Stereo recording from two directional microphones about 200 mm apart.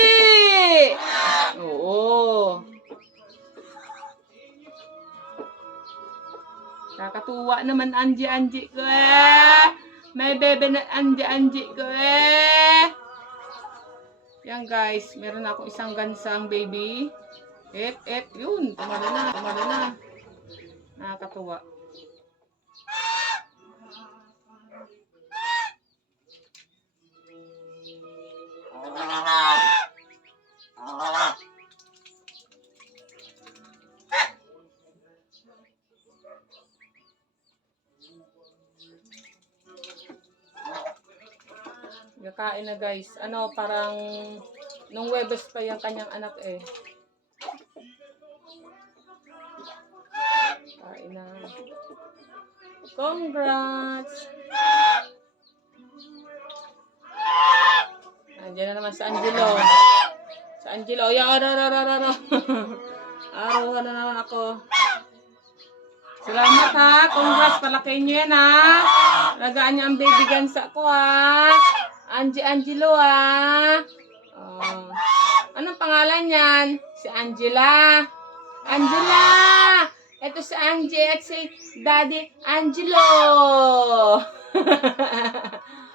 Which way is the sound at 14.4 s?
15° right (ahead or behind).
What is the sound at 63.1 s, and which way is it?
Music, 20° right (ahead or behind).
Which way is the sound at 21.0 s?
15° right (ahead or behind).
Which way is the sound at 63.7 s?
15° right (ahead or behind).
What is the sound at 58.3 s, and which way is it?
Speech, 20° right (ahead or behind).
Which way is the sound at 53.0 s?
15° right (ahead or behind).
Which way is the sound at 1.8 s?
15° right (ahead or behind).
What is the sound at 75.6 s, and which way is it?
A woman's voice, 15° right (ahead or behind).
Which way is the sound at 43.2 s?
15° right (ahead or behind).